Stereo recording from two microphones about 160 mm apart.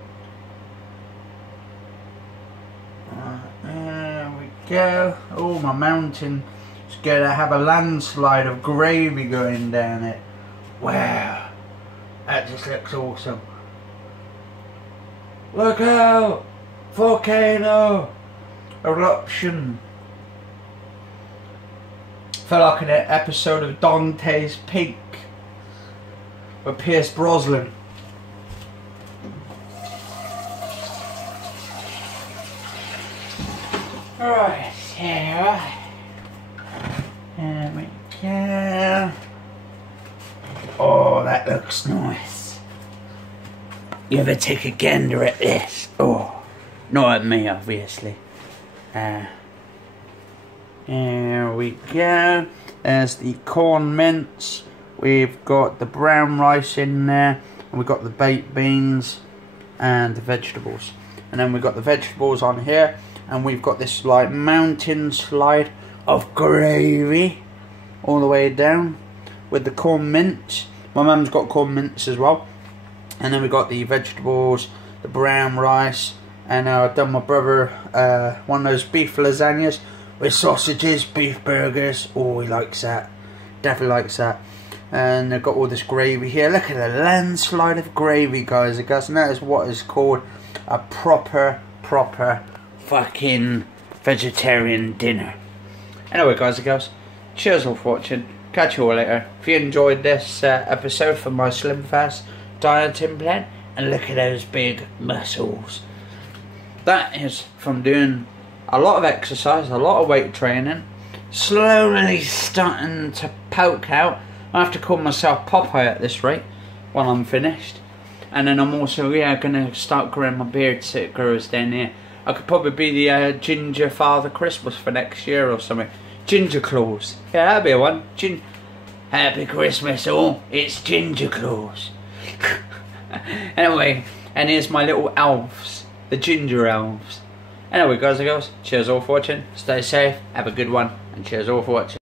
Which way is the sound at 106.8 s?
5° right (ahead or behind).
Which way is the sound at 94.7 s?
10° right (ahead or behind).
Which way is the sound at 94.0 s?
5° right (ahead or behind).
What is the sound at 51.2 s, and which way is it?
Speech, 15° left (ahead or behind).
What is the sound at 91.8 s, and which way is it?
Speech, centre (ahead or behind).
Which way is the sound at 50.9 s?
30° left (ahead or behind).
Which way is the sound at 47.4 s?
20° right (ahead or behind).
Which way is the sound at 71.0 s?
25° right (ahead or behind).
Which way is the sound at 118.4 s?
5° right (ahead or behind).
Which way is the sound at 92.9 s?
65° left (ahead or behind).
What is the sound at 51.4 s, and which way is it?
Speech, 5° left (ahead or behind).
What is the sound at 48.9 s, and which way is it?
Speech, 15° right (ahead or behind).